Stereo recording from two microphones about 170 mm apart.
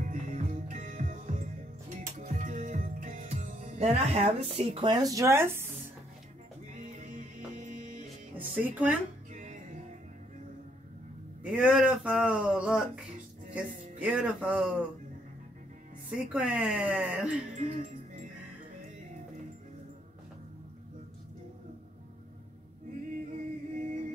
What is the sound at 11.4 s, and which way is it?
Speech, 5° right (ahead or behind).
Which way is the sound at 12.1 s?
5° right (ahead or behind).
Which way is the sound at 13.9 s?
10° right (ahead or behind).